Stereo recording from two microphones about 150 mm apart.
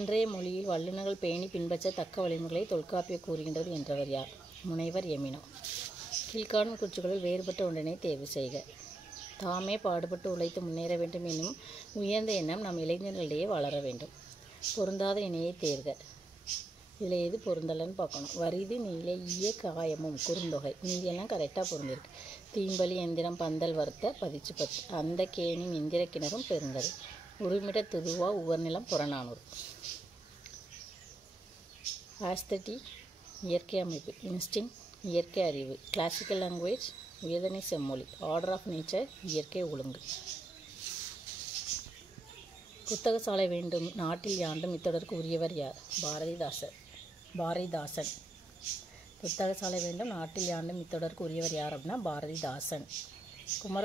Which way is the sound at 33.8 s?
5° left (ahead or behind).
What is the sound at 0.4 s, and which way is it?
Speech, 40° left (ahead or behind).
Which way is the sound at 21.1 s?
35° left (ahead or behind).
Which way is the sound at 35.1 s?
40° left (ahead or behind).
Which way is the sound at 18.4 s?
40° left (ahead or behind).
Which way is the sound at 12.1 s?
40° left (ahead or behind).